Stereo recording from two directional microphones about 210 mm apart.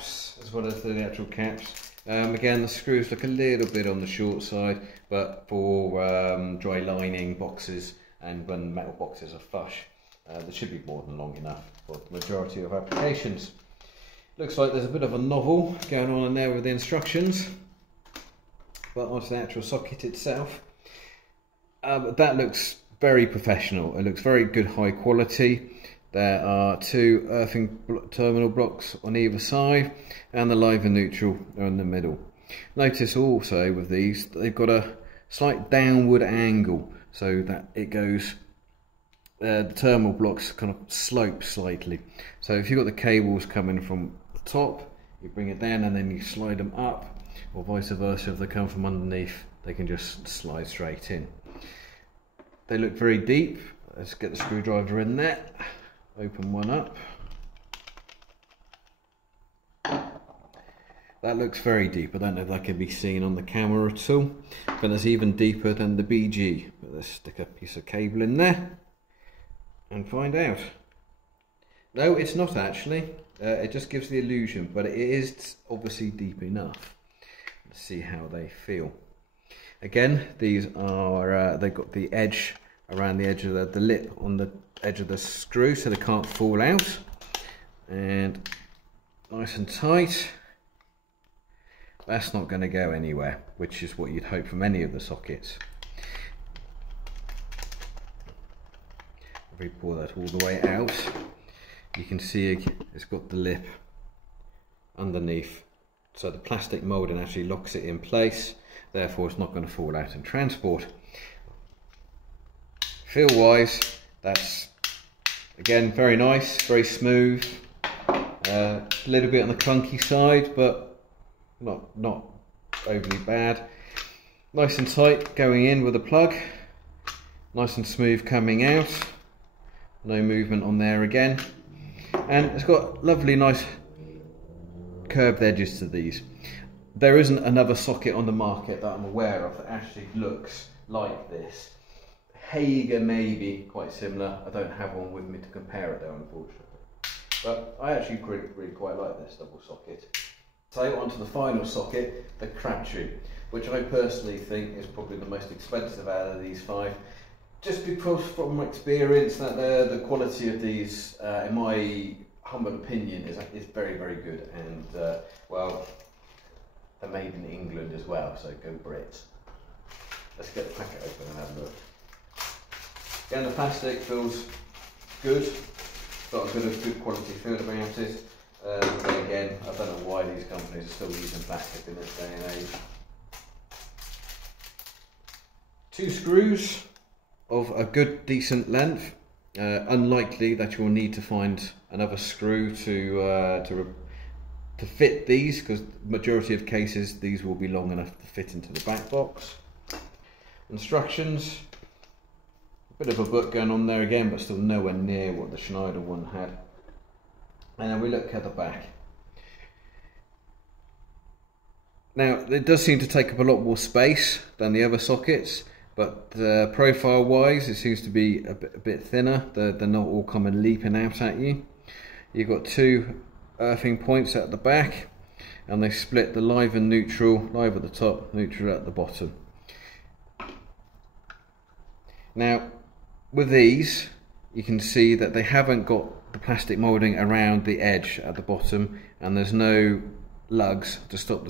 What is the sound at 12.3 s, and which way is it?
Speech, 25° right (ahead or behind).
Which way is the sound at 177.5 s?
10° right (ahead or behind).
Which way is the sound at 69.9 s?
45° right (ahead or behind).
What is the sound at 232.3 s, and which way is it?
A man's voice, 40° right (ahead or behind).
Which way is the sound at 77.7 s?
45° right (ahead or behind).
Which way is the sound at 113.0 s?
45° right (ahead or behind).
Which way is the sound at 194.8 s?
45° right (ahead or behind).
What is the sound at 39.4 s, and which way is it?
Speech, 45° right (ahead or behind).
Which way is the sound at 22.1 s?
45° right (ahead or behind).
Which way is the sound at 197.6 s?
45° right (ahead or behind).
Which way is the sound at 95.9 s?
50° right (ahead or behind).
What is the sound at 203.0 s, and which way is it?
Speech, 25° right (ahead or behind).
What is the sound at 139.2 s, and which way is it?
Speech, 15° right (ahead or behind).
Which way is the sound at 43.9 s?
45° right (ahead or behind).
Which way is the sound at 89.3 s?
50° right (ahead or behind).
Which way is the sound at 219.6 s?
45° right (ahead or behind).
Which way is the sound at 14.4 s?
25° right (ahead or behind).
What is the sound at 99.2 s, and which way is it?
Speech, 45° right (ahead or behind).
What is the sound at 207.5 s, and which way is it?
Speech, 25° right (ahead or behind).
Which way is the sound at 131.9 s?
40° right (ahead or behind).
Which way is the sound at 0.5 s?
30° right (ahead or behind).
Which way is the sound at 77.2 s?
45° right (ahead or behind).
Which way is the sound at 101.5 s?
50° right (ahead or behind).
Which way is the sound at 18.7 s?
35° right (ahead or behind).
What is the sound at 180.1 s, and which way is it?
Speech, 10° right (ahead or behind).